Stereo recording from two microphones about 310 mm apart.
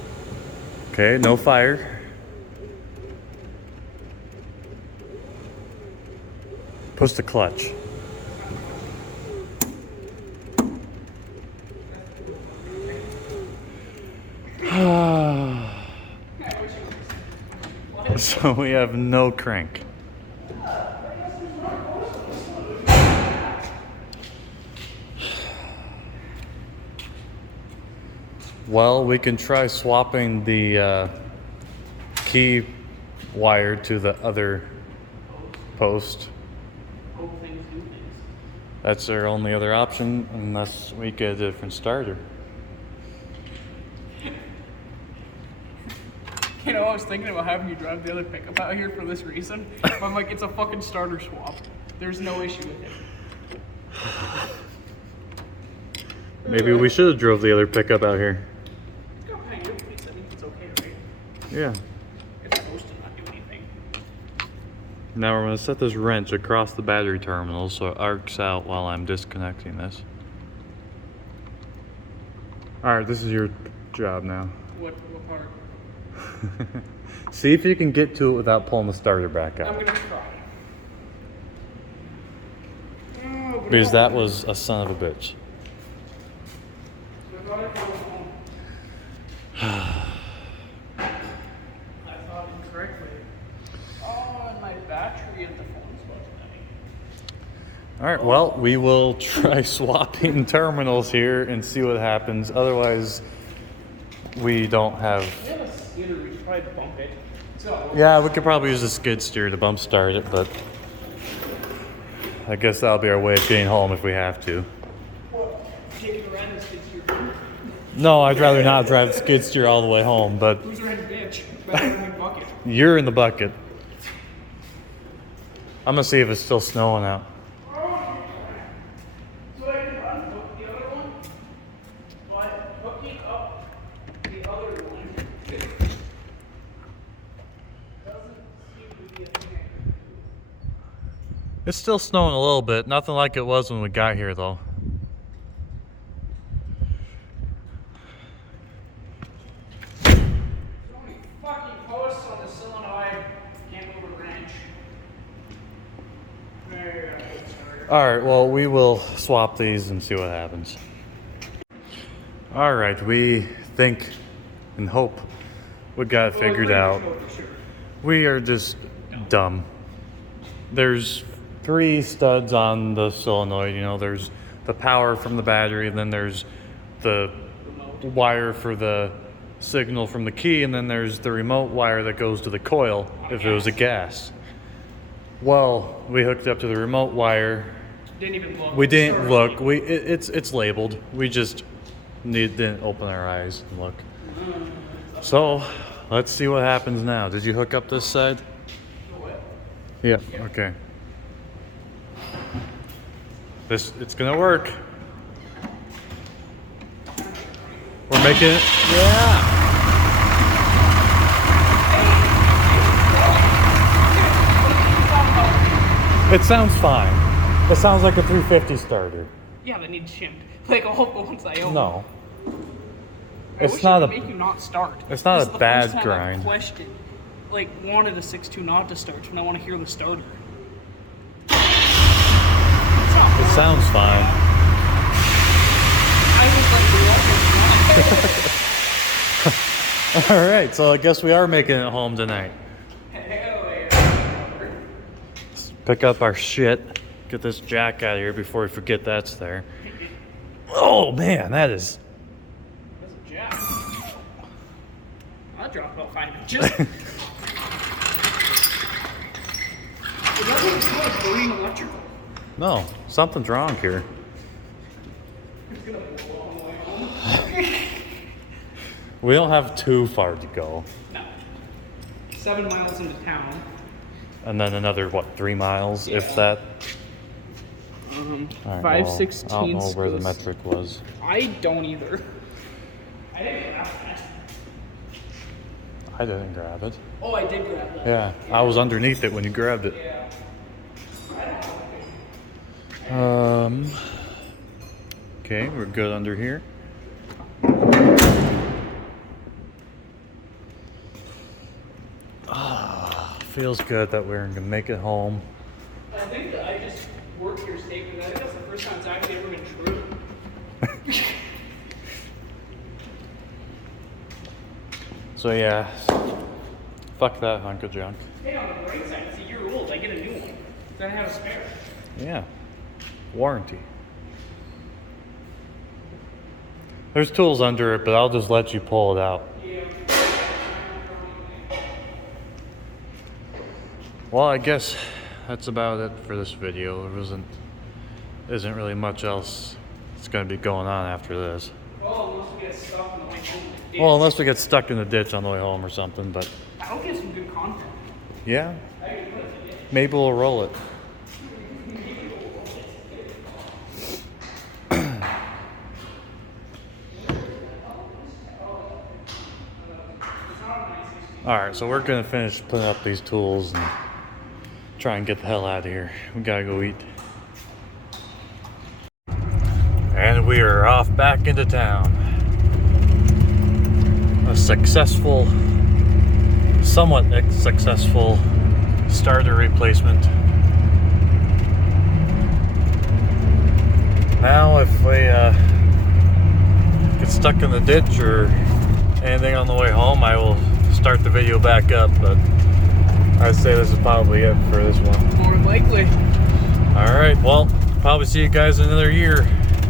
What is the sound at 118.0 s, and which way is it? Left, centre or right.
A man's voice, centre.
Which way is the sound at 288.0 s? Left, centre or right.
Centre.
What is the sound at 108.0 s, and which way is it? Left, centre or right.
Speech, centre.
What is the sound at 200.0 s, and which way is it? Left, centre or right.
A man's voice, centre.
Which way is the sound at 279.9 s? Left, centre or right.
Centre.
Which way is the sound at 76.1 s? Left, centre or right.
Centre.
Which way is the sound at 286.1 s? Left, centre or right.
Centre.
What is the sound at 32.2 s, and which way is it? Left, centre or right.
Speech, centre.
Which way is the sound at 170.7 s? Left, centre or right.
Centre.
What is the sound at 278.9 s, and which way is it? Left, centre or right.
Speech, centre.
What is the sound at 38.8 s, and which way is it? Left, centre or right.
Speech, centre.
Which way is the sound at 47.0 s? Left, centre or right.
Centre.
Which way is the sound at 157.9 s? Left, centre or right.
Centre.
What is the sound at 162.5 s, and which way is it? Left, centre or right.
Speech, centre.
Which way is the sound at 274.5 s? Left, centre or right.
Centre.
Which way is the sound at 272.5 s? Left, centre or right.
Right.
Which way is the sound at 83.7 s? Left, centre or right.
Centre.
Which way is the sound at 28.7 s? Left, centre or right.
Centre.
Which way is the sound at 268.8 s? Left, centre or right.
Centre.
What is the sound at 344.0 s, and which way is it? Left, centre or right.
A man's voice, centre.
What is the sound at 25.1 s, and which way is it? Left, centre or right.
Gasp, centre.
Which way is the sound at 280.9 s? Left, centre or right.
Left.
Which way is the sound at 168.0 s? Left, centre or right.
Centre.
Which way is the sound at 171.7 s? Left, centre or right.
Centre.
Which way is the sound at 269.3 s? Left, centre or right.
Centre.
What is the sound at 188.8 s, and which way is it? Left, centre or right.
A man's voice, centre.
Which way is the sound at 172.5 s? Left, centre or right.
Right.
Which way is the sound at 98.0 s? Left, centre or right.
Centre.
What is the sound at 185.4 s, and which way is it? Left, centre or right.
Speech, centre.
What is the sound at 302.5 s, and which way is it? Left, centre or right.
Speech, centre.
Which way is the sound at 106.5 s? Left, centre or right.
Right.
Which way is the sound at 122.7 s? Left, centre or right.
Centre.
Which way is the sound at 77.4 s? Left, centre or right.
Centre.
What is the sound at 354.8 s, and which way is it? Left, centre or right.
Beatboxing, centre.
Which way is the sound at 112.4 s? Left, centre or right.
Centre.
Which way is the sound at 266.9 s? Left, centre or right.
Centre.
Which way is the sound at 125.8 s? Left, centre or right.
Centre.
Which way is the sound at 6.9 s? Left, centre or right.
Centre.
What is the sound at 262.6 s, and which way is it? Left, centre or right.
Speech, centre.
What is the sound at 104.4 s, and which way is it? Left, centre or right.
Speech, centre.